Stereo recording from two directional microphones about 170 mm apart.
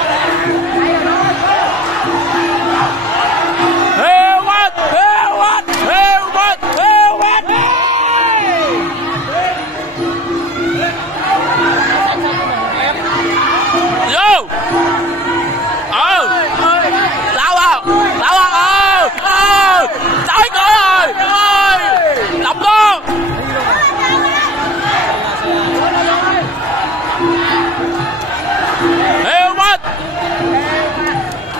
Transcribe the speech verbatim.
Hebat, hebat, hebat, hebat. Yo. Oh. Lao vào, lao vào. Oh, oh. Trái cửa rồi. Ôi. Đập con. Hebat.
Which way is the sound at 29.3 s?
5° right (ahead or behind).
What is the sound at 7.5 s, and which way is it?
Crowd, 45° right (ahead or behind).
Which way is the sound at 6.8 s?
35° left (ahead or behind).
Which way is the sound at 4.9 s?
35° left (ahead or behind).